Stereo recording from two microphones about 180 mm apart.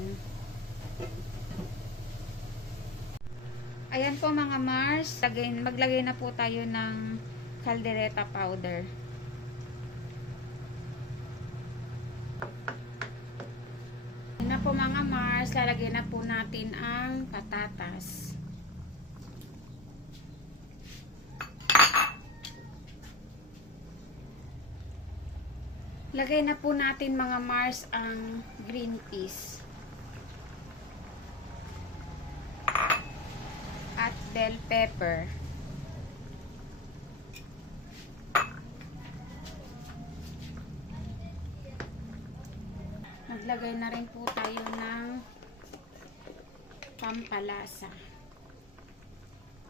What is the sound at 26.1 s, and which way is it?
A woman's voice, 60° left (ahead or behind).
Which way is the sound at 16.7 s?
70° left (ahead or behind).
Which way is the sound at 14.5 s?
70° left (ahead or behind).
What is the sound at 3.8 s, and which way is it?
A woman's voice, 65° left (ahead or behind).